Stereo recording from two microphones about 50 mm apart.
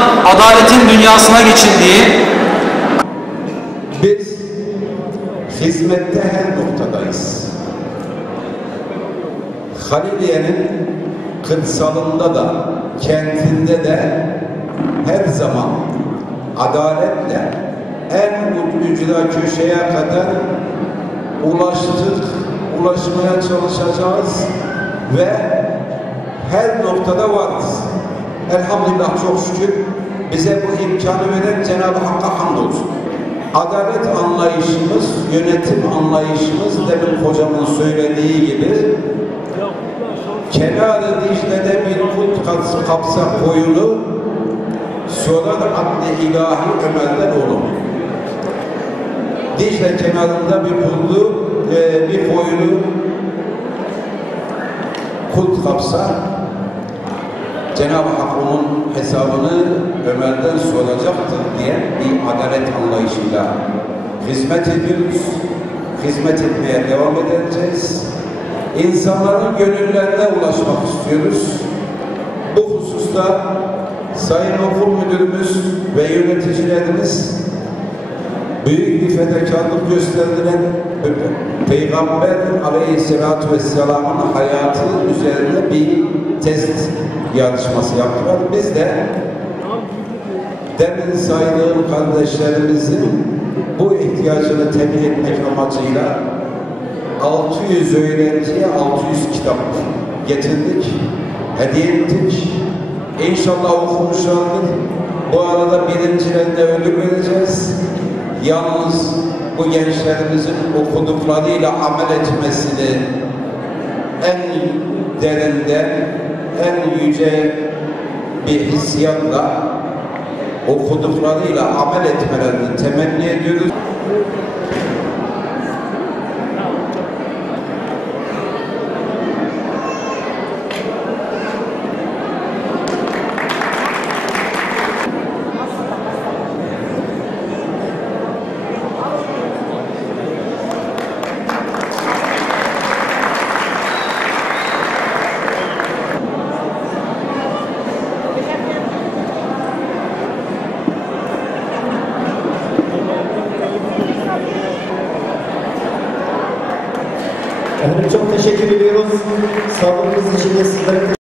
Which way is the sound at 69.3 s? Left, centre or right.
Centre.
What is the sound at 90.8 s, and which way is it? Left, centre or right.
A man's voice, centre.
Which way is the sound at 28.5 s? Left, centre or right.
Centre.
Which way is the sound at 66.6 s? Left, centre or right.
Centre.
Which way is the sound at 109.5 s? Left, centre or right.
Centre.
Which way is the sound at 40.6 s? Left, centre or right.
Centre.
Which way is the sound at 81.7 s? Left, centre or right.
Centre.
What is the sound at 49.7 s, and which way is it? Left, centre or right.
A man's voice, centre.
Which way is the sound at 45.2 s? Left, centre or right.
Centre.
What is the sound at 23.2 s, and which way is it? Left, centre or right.
A man's voice, centre.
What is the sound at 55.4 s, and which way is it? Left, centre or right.
A man's voice, centre.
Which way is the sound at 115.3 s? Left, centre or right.
Centre.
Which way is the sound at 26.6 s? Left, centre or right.
Centre.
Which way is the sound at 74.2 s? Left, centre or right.
Centre.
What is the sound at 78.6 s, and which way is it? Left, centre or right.
A man's voice, centre.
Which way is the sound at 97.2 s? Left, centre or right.
Centre.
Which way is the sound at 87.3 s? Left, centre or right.
Centre.